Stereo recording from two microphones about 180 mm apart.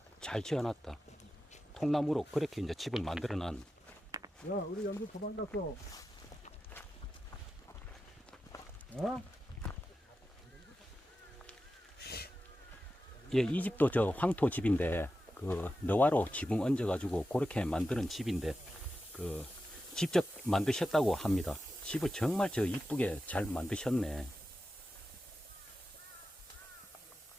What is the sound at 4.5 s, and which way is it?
Speech, 45° left (ahead or behind).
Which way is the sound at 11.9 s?
60° left (ahead or behind).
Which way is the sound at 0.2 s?
5° left (ahead or behind).